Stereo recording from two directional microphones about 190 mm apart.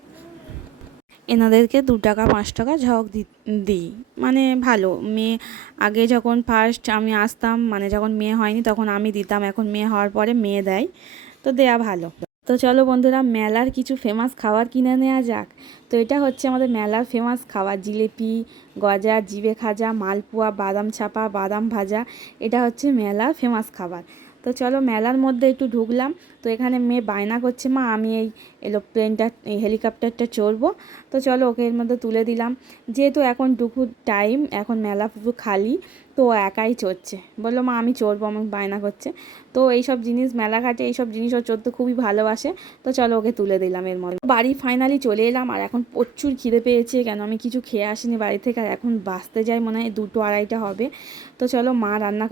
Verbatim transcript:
এনাদেরকে দু টাকা পাঁচ টাকা ঝক দিই, মানে ভালো। মেয়ে আগে যখন ফার্স্ট আমি আসতাম, মানে যখন মেয়ে হয়নি তখন আমি দিতাম, এখন মেয়ে হওয়ার পরে মেয়ে দেয়, তো দেয়া ভালো। তো চলো বন্ধুরা, মেলার কিছু ফেমাস খাবার কিনে নেওয়া যাক। তো এটা হচ্ছে আমাদের মেলার ফেমাস খাবার, জিলিপি, গজা, জিবে খাজা, মালপোয়া, বাদাম ছাপা, বাদাম ভাজা, এটা হচ্ছে মেলার ফেমাস খাবার। তো চলো মেলার মধ্যে একটু ঢুকলাম। তো এখানে মেয়ে বায়না করছে, মা আমি এই এরোপ্লেনটা এই হেলিকপ্টারটা চড়বো। তো চলো ওকে এর মধ্যে তুলে দিলাম। যেহেতু এখন দুপুর টাইম, এখন মেলা পুরো খালি, তো একাই চড়ছে। বললো মা আমি চড়বো, আমাকে বায়না করছে। তো এইসব জিনিস মেলাঘাটে এইসব জিনিস ও চড়তে খুবই ভালোবাসে। তো চলো ওকে তুলে দিলাম এর মধ্যে। বাড়ি ফাইনালি চলে এলাম, আর এখন প্রচুর খিদে পেয়েছে, কেন আমি কিছু খেয়ে আসিনি বাড়ি থেকে, আর এখন বাঁচতে যাই মনে হয় দুটো আড়াইটা হবে। তো চলো মা রান্না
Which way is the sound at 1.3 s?
60° right (ahead or behind).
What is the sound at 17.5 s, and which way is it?
Speech, 20° right (ahead or behind).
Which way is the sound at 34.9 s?
20° right (ahead or behind).